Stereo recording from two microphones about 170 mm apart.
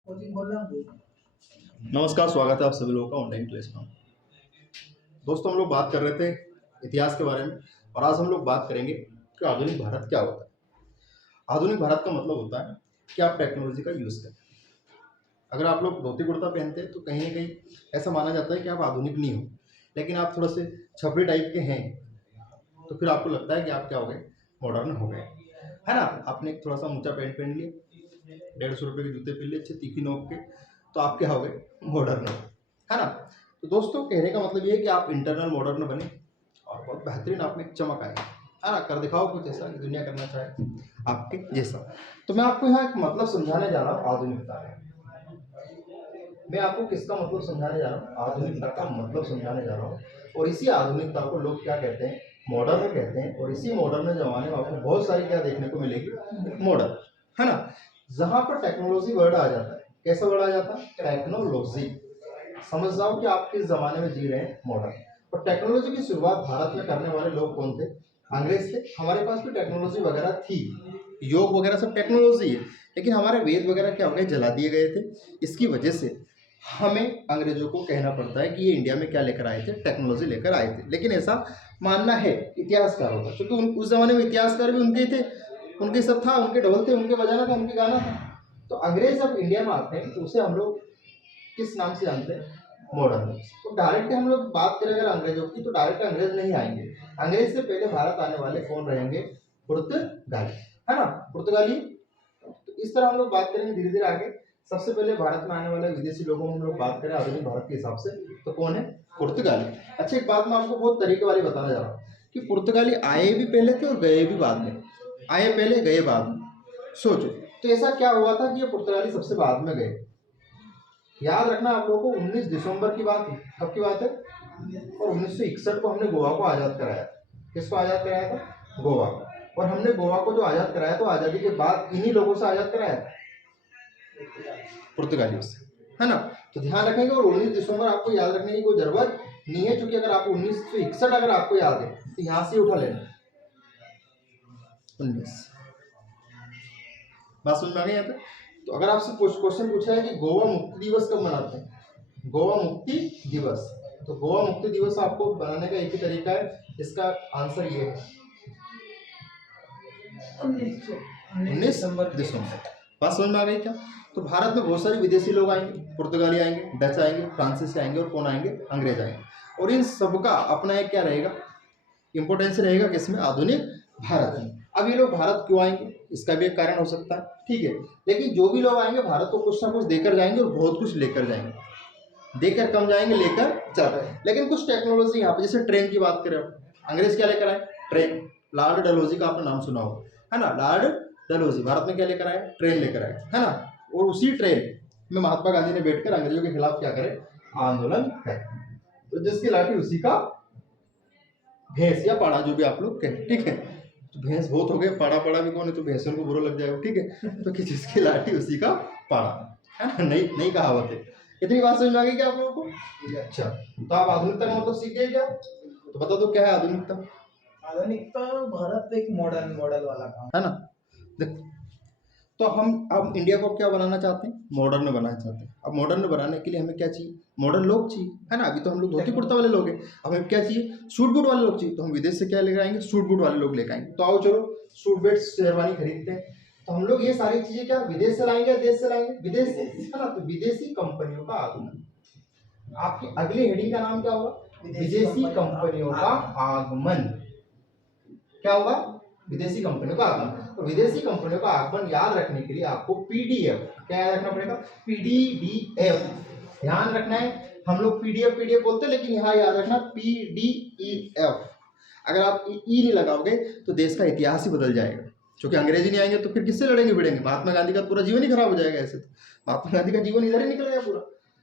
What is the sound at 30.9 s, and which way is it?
A man's voice, 35° left (ahead or behind).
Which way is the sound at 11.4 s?
35° left (ahead or behind).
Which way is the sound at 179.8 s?
50° left (ahead or behind).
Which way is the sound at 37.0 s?
30° left (ahead or behind).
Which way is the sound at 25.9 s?
35° left (ahead or behind).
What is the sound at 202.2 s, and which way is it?
Speech, 50° left (ahead or behind).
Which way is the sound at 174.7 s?
45° left (ahead or behind).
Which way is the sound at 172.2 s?
40° left (ahead or behind).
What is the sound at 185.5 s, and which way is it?
Speech, 70° left (ahead or behind).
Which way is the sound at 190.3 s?
40° left (ahead or behind).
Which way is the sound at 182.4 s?
50° left (ahead or behind).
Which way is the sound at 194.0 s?
30° left (ahead or behind).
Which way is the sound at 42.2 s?
30° left (ahead or behind).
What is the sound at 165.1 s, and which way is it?
A man's voice, 40° left (ahead or behind).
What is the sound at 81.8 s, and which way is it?
A man's voice, 55° left (ahead or behind).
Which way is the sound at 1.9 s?
50° left (ahead or behind).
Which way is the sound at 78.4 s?
60° left (ahead or behind).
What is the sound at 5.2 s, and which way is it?
A man's voice, 35° left (ahead or behind).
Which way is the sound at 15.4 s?
35° left (ahead or behind).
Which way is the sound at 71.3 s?
65° left (ahead or behind).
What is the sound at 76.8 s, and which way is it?
Speech, 45° left (ahead or behind).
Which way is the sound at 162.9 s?
55° left (ahead or behind).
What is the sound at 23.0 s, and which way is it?
A man's voice, 35° left (ahead or behind).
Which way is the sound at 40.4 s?
45° left (ahead or behind).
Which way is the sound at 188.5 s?
45° left (ahead or behind).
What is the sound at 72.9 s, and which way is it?
A man's voice, 55° left (ahead or behind).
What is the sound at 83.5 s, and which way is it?
A man's voice, 55° left (ahead or behind).